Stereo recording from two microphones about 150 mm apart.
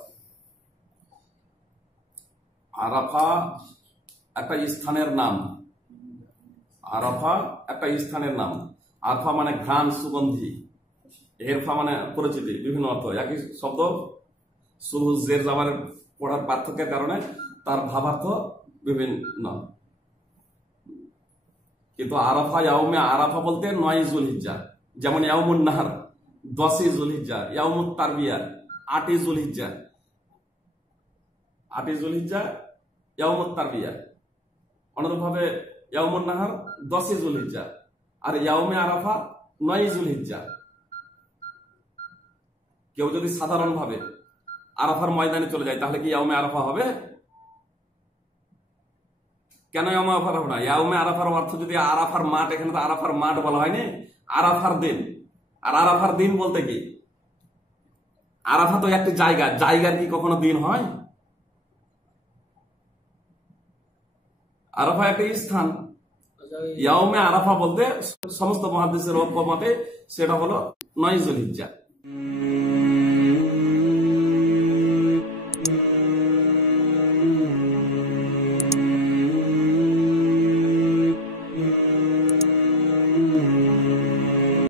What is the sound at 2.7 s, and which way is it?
A man's voice, 10° right (ahead or behind).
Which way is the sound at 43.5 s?
10° right (ahead or behind).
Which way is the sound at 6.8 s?
10° right (ahead or behind).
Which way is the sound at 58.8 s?
Centre (ahead or behind).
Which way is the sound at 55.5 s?
10° right (ahead or behind).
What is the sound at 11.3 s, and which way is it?
A man's voice, 10° right (ahead or behind).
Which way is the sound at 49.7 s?
5° right (ahead or behind).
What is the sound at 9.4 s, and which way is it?
A man's voice, 10° right (ahead or behind).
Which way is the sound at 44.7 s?
Centre (ahead or behind).